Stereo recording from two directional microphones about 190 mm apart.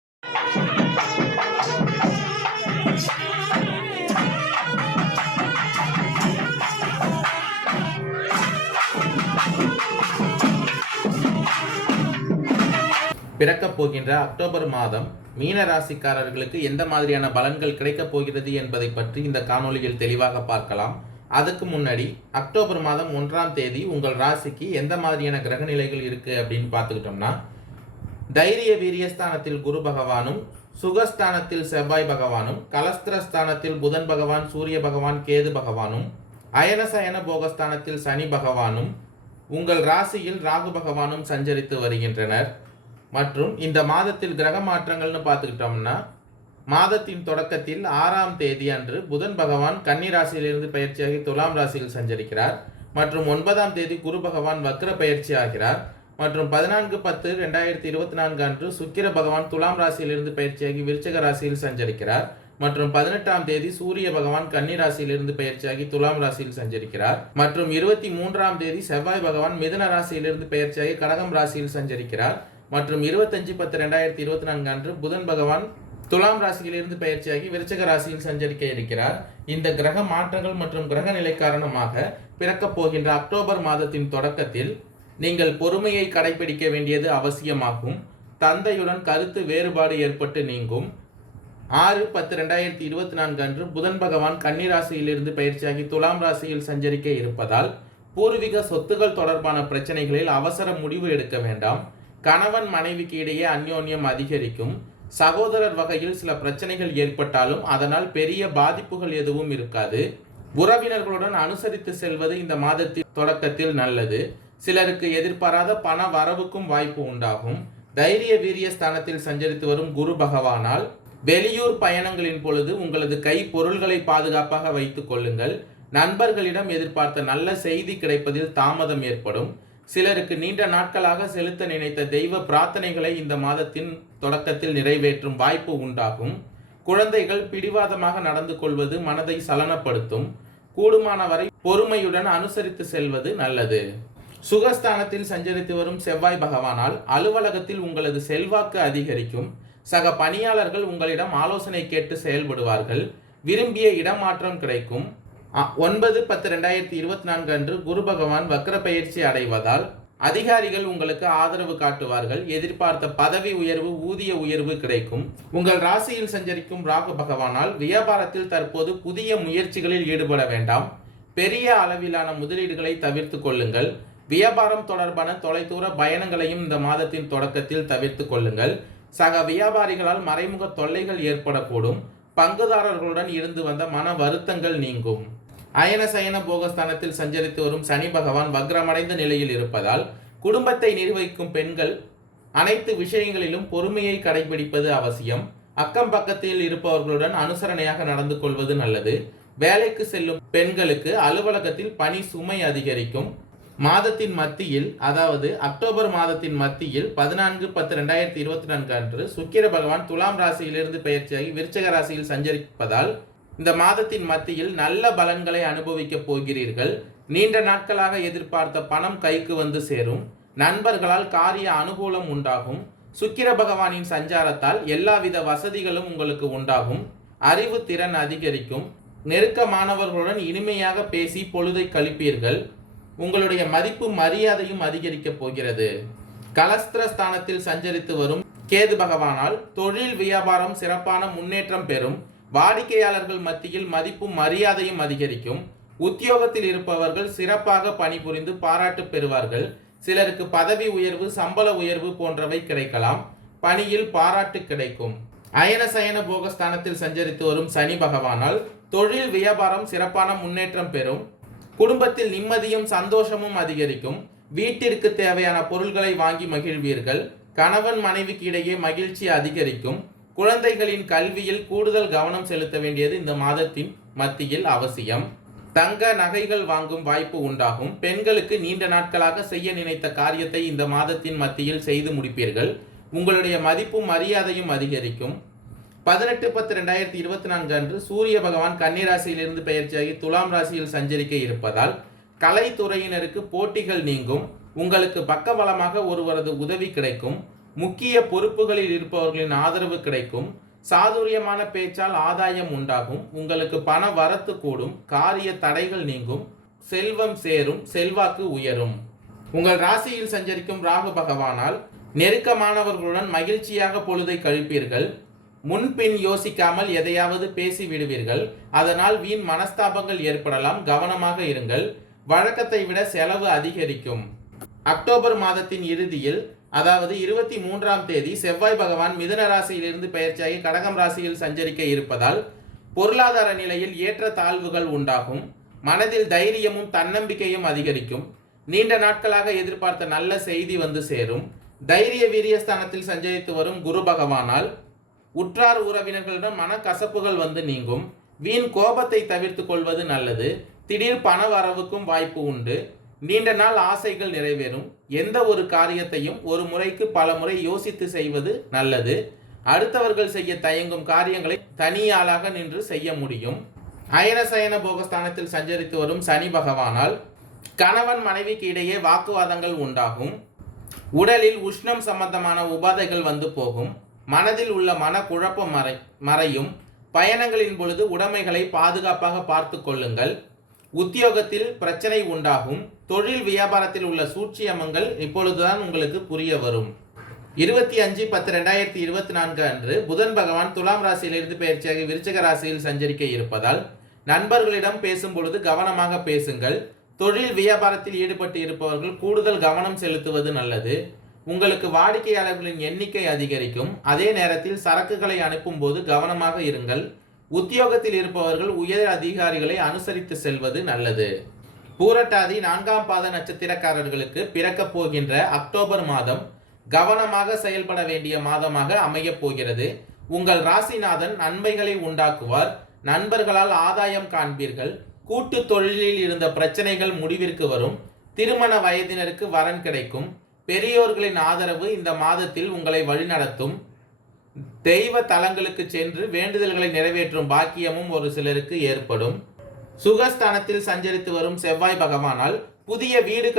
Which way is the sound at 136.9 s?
45° right (ahead or behind).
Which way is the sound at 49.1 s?
45° right (ahead or behind).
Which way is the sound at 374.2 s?
45° right (ahead or behind).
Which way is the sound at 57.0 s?
45° right (ahead or behind).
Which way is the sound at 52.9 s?
45° right (ahead or behind).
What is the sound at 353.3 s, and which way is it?
Speech, 50° right (ahead or behind).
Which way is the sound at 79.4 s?
40° right (ahead or behind).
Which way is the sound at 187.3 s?
45° right (ahead or behind).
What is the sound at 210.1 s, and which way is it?
Speech, 45° right (ahead or behind).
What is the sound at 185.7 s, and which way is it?
Speech, 45° right (ahead or behind).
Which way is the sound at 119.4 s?
45° right (ahead or behind).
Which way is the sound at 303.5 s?
45° right (ahead or behind).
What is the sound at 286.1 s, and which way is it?
Speech, 45° right (ahead or behind).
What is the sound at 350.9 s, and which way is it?
Speech, 50° right (ahead or behind).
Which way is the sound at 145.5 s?
40° right (ahead or behind).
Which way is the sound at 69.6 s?
50° right (ahead or behind).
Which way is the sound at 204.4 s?
40° right (ahead or behind).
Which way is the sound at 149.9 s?
45° right (ahead or behind).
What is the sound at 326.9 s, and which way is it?
Speech, 45° right (ahead or behind).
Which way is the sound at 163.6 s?
45° right (ahead or behind).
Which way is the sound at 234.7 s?
45° right (ahead or behind).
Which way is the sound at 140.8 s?
45° right (ahead or behind).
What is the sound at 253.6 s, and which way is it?
Speech, 45° right (ahead or behind).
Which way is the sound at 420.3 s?
50° right (ahead or behind).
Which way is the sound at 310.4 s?
45° right (ahead or behind).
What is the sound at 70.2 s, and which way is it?
Speech, 50° right (ahead or behind).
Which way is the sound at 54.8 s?
45° right (ahead or behind).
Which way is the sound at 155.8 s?
45° right (ahead or behind).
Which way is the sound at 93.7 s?
45° right (ahead or behind).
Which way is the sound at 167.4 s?
50° right (ahead or behind).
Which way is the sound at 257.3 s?
45° right (ahead or behind).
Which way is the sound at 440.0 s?
40° right (ahead or behind).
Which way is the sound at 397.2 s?
45° right (ahead or behind).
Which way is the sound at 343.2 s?
45° right (ahead or behind).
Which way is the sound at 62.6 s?
45° right (ahead or behind).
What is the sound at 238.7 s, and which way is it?
Speech, 45° right (ahead or behind).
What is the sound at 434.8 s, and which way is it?
Speech, 45° right (ahead or behind).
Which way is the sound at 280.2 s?
45° right (ahead or behind).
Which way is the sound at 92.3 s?
45° right (ahead or behind).